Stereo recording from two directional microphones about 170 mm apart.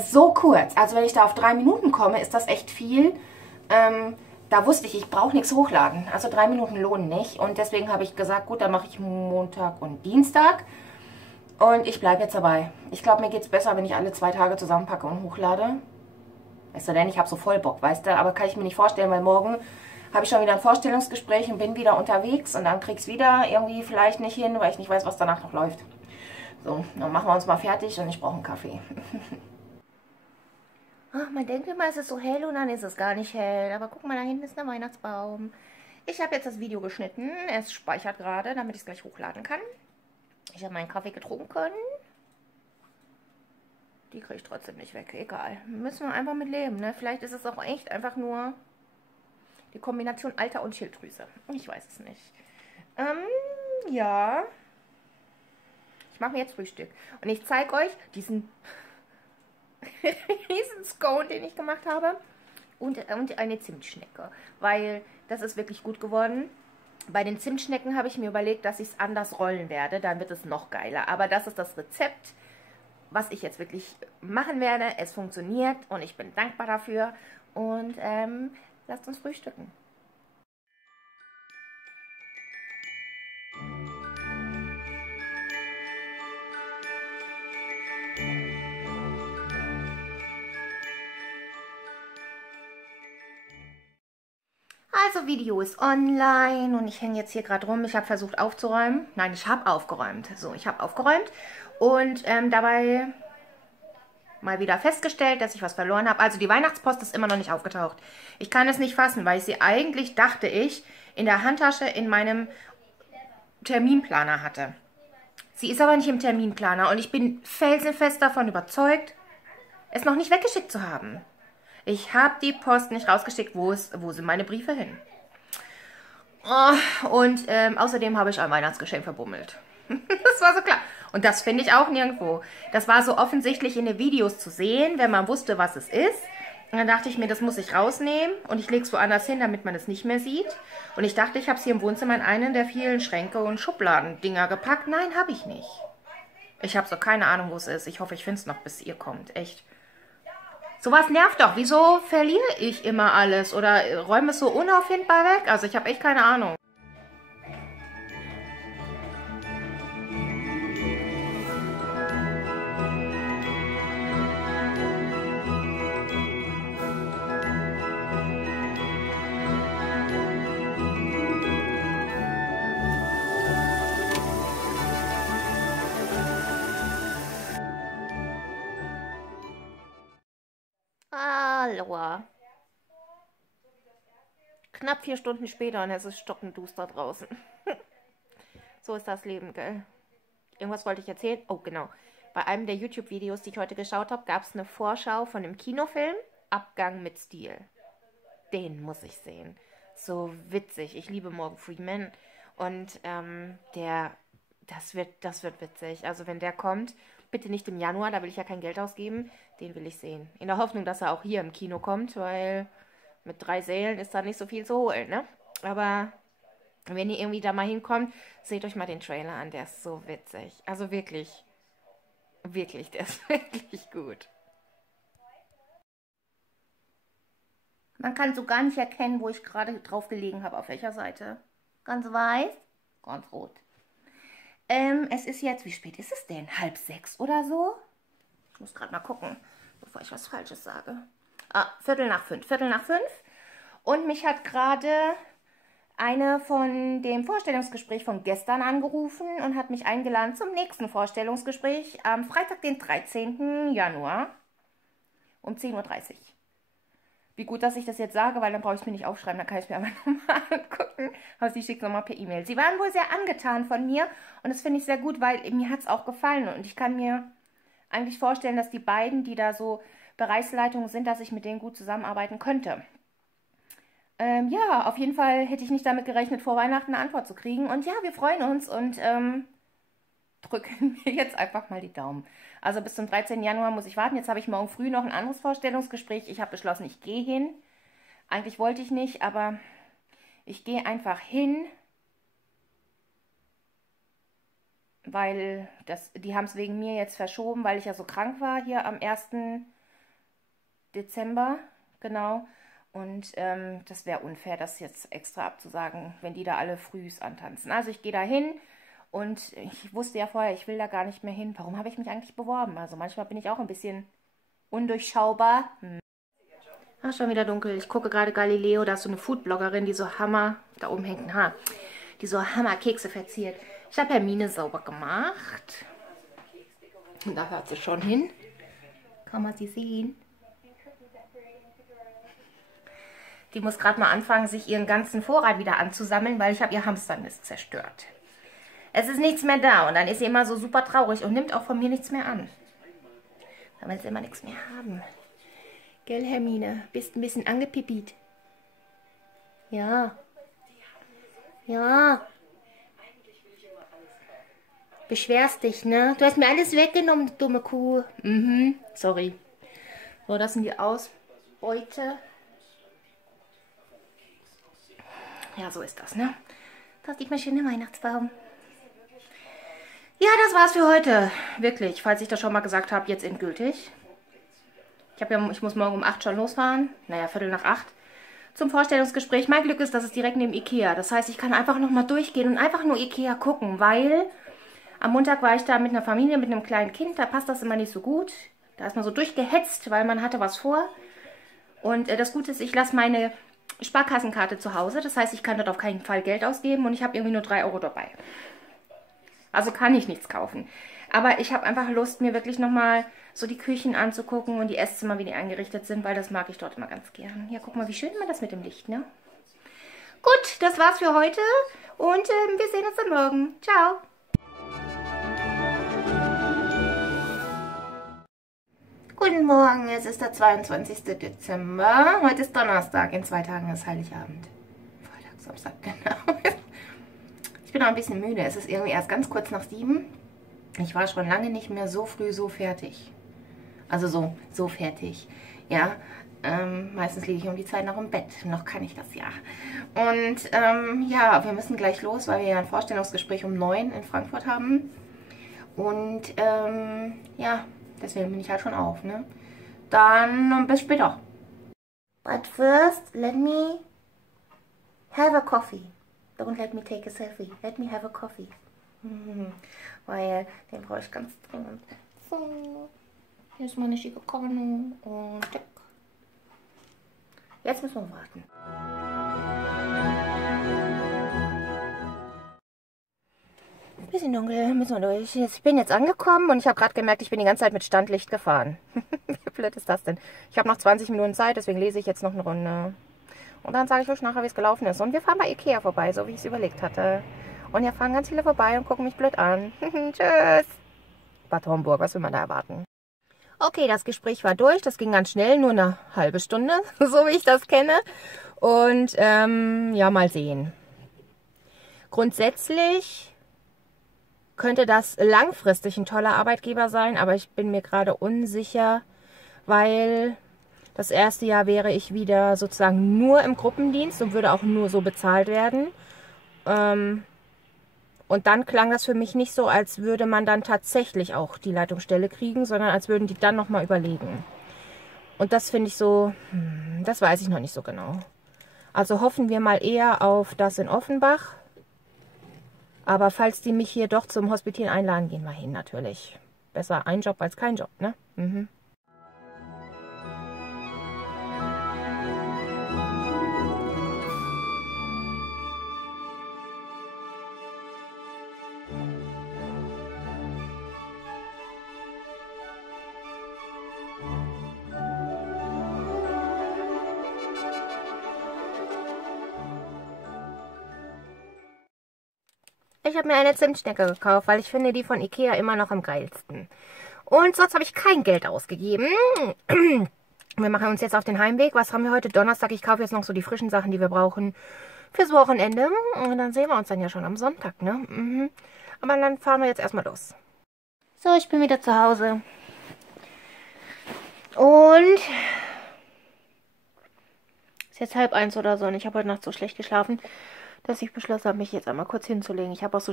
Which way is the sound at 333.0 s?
Centre (ahead or behind).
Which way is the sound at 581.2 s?
5° right (ahead or behind).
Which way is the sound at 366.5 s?
5° left (ahead or behind).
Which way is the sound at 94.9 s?
5° right (ahead or behind).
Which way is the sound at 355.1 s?
60° left (ahead or behind).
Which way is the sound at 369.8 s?
Centre (ahead or behind).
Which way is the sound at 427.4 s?
5° right (ahead or behind).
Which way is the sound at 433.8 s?
Centre (ahead or behind).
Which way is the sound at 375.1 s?
5° right (ahead or behind).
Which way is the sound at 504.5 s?
10° right (ahead or behind).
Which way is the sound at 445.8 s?
5° right (ahead or behind).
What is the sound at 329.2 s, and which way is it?
Speech, 55° left (ahead or behind).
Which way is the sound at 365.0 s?
Centre (ahead or behind).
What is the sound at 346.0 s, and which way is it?
Speech, 55° left (ahead or behind).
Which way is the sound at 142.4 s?
5° right (ahead or behind).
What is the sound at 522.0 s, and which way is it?
Speech, 10° right (ahead or behind).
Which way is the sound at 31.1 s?
10° right (ahead or behind).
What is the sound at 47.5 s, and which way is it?
A woman's voice, 10° right (ahead or behind).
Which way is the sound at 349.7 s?
50° left (ahead or behind).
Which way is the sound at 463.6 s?
40° right (ahead or behind).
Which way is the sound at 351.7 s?
60° left (ahead or behind).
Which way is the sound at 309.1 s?
10° right (ahead or behind).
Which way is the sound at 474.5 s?
10° right (ahead or behind).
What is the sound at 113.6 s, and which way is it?
A woman's voice, centre (ahead or behind).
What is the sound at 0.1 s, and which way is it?
Speech, 10° right (ahead or behind).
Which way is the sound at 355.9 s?
60° left (ahead or behind).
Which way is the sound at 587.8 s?
Centre (ahead or behind).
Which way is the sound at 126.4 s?
Centre (ahead or behind).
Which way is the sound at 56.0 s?
10° right (ahead or behind).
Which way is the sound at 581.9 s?
10° left (ahead or behind).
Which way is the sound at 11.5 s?
10° right (ahead or behind).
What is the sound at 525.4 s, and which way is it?
Speech, 10° right (ahead or behind).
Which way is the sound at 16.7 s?
5° right (ahead or behind).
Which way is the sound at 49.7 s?
10° right (ahead or behind).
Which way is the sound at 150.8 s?
Centre (ahead or behind).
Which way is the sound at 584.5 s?
Centre (ahead or behind).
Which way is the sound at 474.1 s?
10° right (ahead or behind).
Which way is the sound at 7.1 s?
10° right (ahead or behind).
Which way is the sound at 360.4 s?
15° left (ahead or behind).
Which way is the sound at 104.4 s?
Centre (ahead or behind).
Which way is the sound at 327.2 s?
25° left (ahead or behind).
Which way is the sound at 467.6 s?
10° right (ahead or behind).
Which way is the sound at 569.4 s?
10° right (ahead or behind).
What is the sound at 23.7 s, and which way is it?
A woman's voice, 5° right (ahead or behind).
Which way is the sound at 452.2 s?
15° right (ahead or behind).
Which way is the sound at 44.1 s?
10° right (ahead or behind).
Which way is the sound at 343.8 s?
5° right (ahead or behind).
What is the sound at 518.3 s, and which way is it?
Speech, 10° right (ahead or behind).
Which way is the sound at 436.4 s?
5° right (ahead or behind).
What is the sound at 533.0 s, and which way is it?
Speech, 10° right (ahead or behind).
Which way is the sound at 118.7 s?
Centre (ahead or behind).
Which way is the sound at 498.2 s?
10° right (ahead or behind).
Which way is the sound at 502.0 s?
10° right (ahead or behind).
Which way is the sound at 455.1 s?
15° right (ahead or behind).